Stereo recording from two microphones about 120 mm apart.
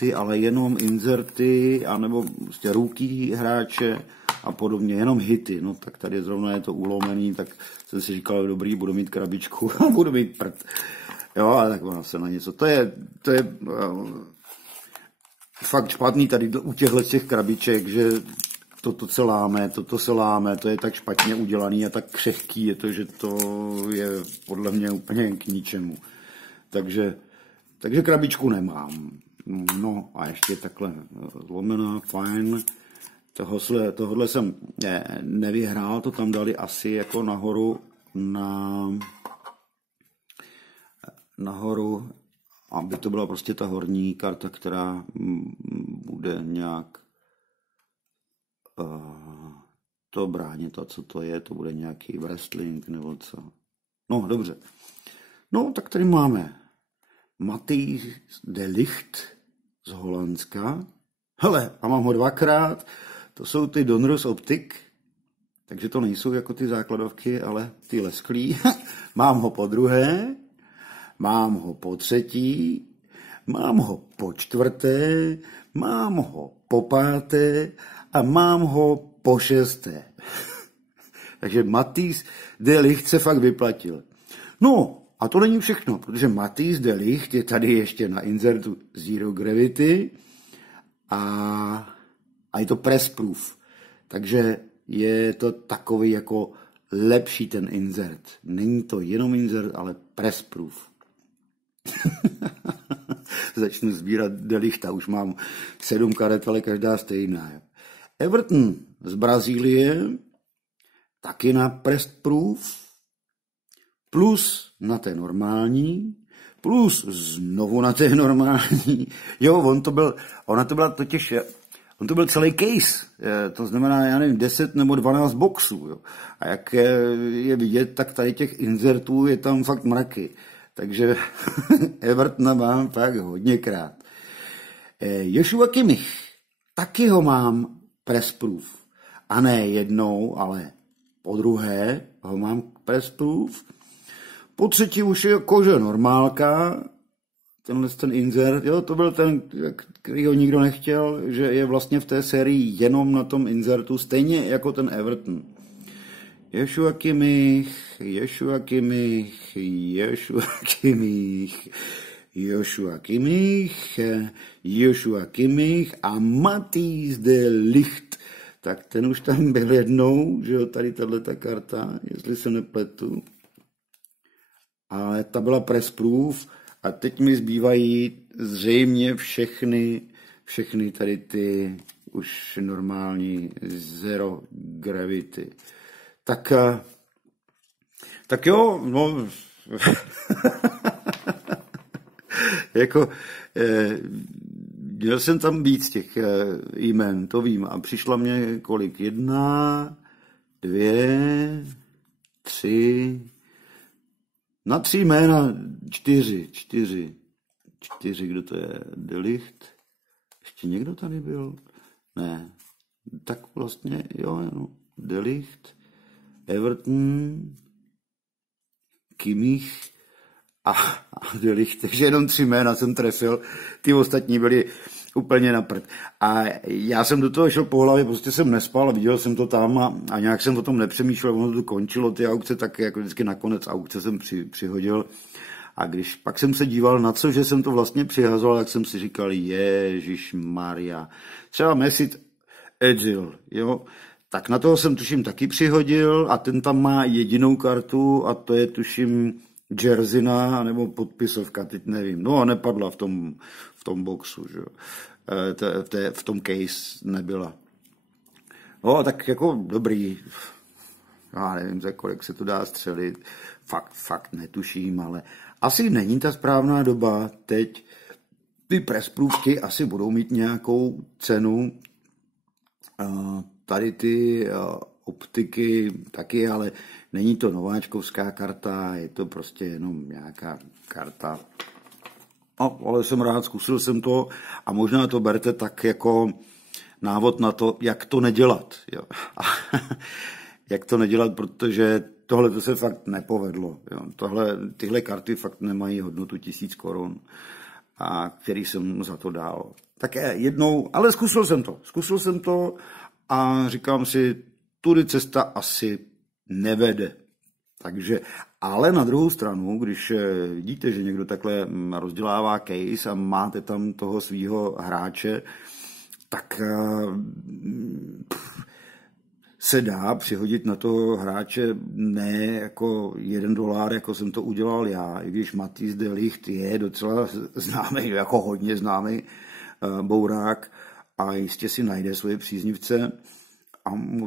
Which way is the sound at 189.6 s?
15° right (ahead or behind).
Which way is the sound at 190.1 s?
30° right (ahead or behind).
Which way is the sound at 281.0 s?
20° right (ahead or behind).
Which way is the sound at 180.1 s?
35° right (ahead or behind).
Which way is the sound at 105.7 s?
50° right (ahead or behind).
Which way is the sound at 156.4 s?
40° right (ahead or behind).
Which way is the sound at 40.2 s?
35° right (ahead or behind).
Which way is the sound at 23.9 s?
5° right (ahead or behind).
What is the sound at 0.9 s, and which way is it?
Speech, 40° right (ahead or behind).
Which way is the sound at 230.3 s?
5° right (ahead or behind).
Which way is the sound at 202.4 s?
40° right (ahead or behind).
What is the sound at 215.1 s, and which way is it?
Speech, 40° right (ahead or behind).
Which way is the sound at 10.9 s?
35° right (ahead or behind).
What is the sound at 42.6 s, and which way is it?
Speech, 40° right (ahead or behind).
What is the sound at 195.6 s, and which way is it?
Speech, 15° right (ahead or behind).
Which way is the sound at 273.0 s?
35° right (ahead or behind).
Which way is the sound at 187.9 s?
25° right (ahead or behind).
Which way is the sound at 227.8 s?
45° right (ahead or behind).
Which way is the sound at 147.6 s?
45° right (ahead or behind).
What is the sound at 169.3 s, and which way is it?
Speech, 65° right (ahead or behind).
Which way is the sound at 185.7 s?
40° right (ahead or behind).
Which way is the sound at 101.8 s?
40° right (ahead or behind).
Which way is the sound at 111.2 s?
35° right (ahead or behind).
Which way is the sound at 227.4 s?
25° right (ahead or behind).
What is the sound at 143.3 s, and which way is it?
Speech, 45° right (ahead or behind).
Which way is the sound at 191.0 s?
10° right (ahead or behind).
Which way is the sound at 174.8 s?
45° right (ahead or behind).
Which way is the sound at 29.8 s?
65° right (ahead or behind).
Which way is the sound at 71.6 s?
40° right (ahead or behind).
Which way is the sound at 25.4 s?
40° right (ahead or behind).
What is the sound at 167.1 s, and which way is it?
Speech, 45° right (ahead or behind).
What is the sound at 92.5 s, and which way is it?
Speech, 40° right (ahead or behind).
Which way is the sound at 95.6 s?
40° right (ahead or behind).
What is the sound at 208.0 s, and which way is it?
Speech, 50° right (ahead or behind).